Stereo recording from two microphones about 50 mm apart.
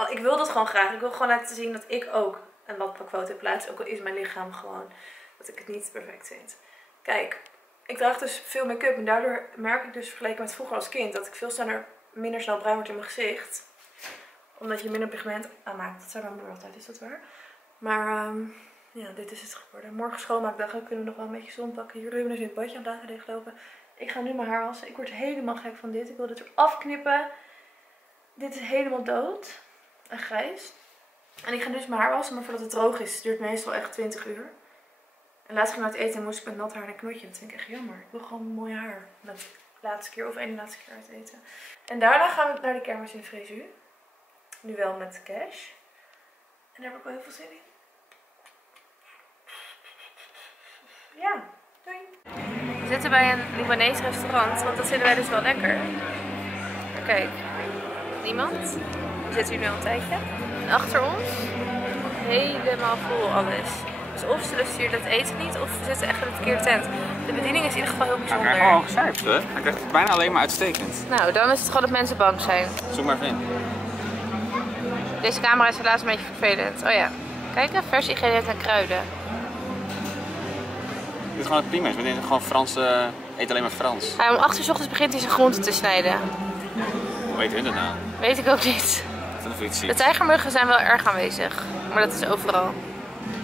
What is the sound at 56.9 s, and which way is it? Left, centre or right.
Speech, right.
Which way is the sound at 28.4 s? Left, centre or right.
Centre.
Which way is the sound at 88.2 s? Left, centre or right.
Centre.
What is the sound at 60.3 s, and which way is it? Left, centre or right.
Music, left.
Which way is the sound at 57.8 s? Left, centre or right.
Centre.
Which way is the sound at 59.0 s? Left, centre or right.
Left.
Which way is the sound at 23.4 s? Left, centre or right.
Centre.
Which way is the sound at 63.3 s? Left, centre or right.
Centre.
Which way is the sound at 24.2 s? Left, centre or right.
Centre.